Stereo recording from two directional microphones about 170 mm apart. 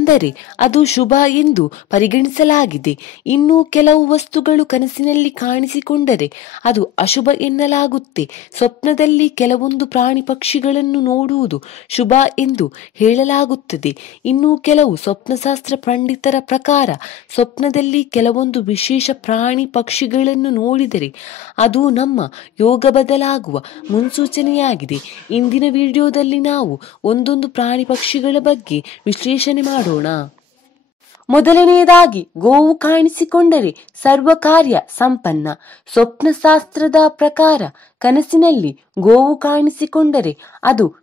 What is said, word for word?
ಅಂದರೆ ಅದು ಶುಭ ಎಂದು ಪರಿಗಣಿಸಲಾಗಿದೆ. ಇನ್ನು ಕೆಲವು ವಸ್ತುಗಳು ಕನಸಿನಲ್ಲಿ ಕಾಣಿಸಿಕೊಂಡರೆ ಅದು ಅಶುಭ ಎನ್ನಲಾಗುತ್ತೆ. ಸ್ವಪ್ನದಲ್ಲಿ ಕೆಲವೊಂದು ಪ್ರಾಣಿ ಪಕ್ಷಿಗಳನ್ನು ನೋಡುವುದು ಶುಭ ಎಂದು ಹೇಳಲಾಗುತ್ತದೆ. ಇನ್ನು ಕೆಲವು ಸ್ವಪ್ನಶಾಸ್ತ್ರ ಪಂಡಿತರ ಪ್ರಕಾರ ಸ್ವಪ್ನದಲ್ಲಿ ಕೆಲವೊಂದು ವಿಶೇಷ ಪ್ರಾಣಿ ಪಕ್ಷಿಗಳನ್ನು ನೋಡಿದರೆ ಅದು ನಮ್ಮ ಯೋಗ ಬದಲಾಗುವ ಮುನ್ಸೂಚನೆಯಾಗಿದೆ. ಇಂದಿನ ವಿಡಿಯೋದಲ್ಲಿ ನಾವು ಒಂದೊಂದು ಪ್ರಾಣಿ ಪಕ್ಷಿಗಳ ಬಗ್ಗೆ ವಿಶ್ಲೇಷಣೆ ಮಾಡೋಣ. ಮೊದಲನೆಯದಾಗಿ ಗೋವು ಕಾಣಿಸಿಕೊಂಡರೆ ಸರ್ವ ಕಾರ್ಯ ಸಂಪನ್ನ. ಸ್ವಪ್ನಶಾಸ್ತ್ರದ ಪ್ರಕಾರ ಕನಸಿನಲ್ಲಿ ಗೋವು ಕಾಣಿಸಿಕೊಂಡರೆ ಅದು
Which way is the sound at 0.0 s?
45° left (ahead or behind).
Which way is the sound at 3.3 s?
35° left (ahead or behind).